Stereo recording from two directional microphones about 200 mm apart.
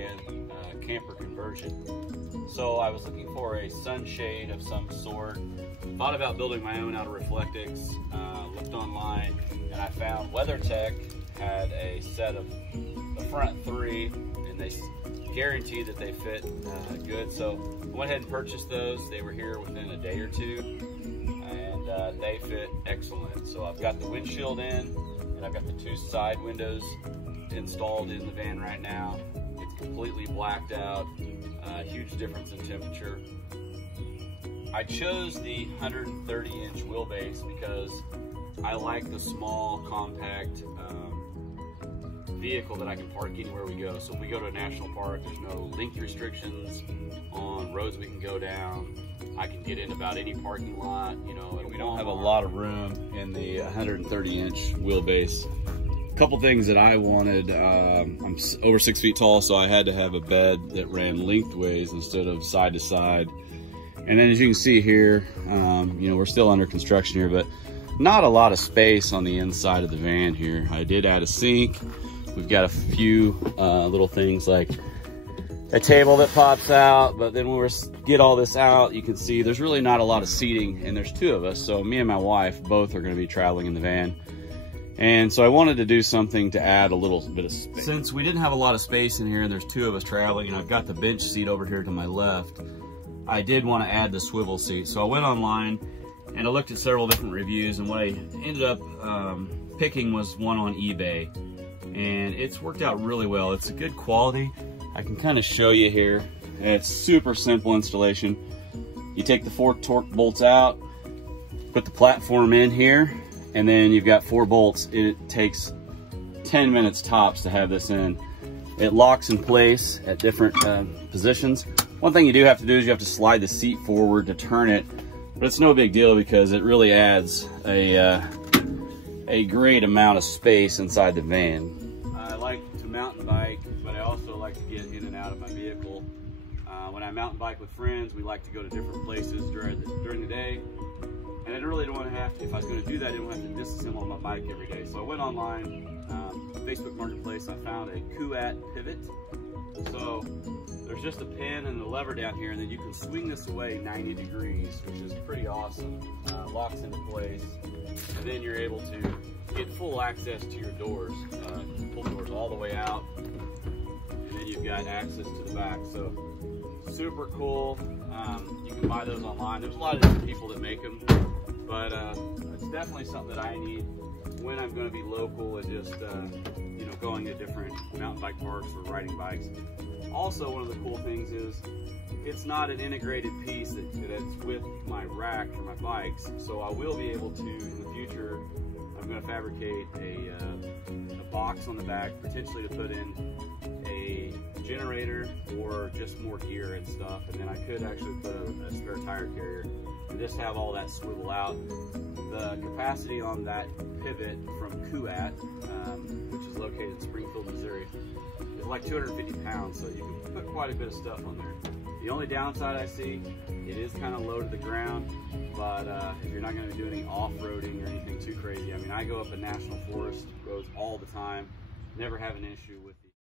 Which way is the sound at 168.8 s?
5° left (ahead or behind).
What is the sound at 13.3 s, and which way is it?
Speech, 5° right (ahead or behind).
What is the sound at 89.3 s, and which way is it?
Speech, 20° right (ahead or behind).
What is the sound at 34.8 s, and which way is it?
Speech, 5° right (ahead or behind).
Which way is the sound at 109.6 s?
40° right (ahead or behind).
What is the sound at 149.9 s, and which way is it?
Speech, 10° left (ahead or behind).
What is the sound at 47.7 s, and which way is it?
Speech, 10° right (ahead or behind).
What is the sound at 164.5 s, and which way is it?
Speech, 10° left (ahead or behind).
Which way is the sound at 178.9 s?
10° left (ahead or behind).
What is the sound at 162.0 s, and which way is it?
Speech, centre (ahead or behind).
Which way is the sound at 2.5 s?
5° right (ahead or behind).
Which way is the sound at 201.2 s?
15° left (ahead or behind).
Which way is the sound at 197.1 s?
10° left (ahead or behind).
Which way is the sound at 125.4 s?
30° right (ahead or behind).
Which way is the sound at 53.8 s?
20° right (ahead or behind).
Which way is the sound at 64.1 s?
50° right (ahead or behind).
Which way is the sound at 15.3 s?
5° right (ahead or behind).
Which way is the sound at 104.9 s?
25° right (ahead or behind).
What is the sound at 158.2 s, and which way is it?
Speech, 5° left (ahead or behind).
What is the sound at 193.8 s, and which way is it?
Music, 10° left (ahead or behind).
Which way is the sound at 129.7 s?
30° right (ahead or behind).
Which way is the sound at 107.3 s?
25° right (ahead or behind).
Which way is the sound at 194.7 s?
10° left (ahead or behind).